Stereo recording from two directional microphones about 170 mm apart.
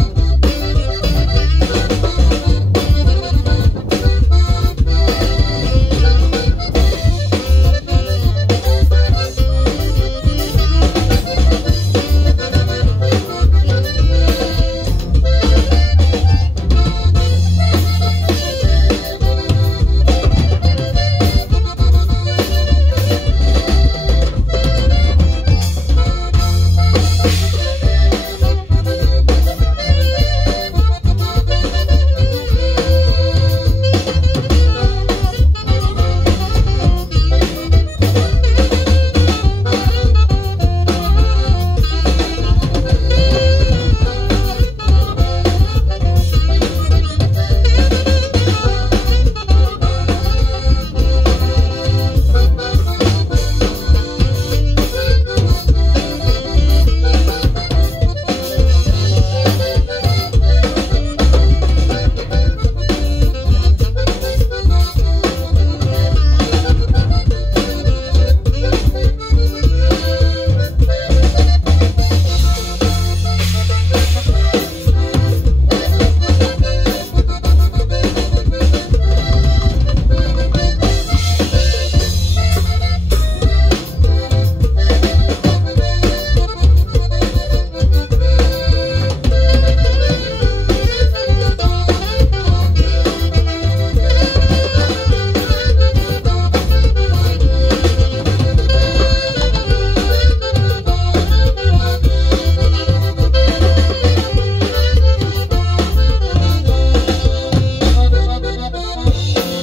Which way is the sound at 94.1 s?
35° left (ahead or behind).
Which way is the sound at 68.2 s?
35° left (ahead or behind).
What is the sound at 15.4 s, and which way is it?
Accordion, 35° left (ahead or behind).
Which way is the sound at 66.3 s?
35° left (ahead or behind).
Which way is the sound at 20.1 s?
35° left (ahead or behind).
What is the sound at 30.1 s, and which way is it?
Music, 35° left (ahead or behind).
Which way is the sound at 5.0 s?
35° left (ahead or behind).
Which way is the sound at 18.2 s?
35° left (ahead or behind).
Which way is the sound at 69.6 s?
35° left (ahead or behind).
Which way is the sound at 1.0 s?
35° left (ahead or behind).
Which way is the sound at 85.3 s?
35° left (ahead or behind).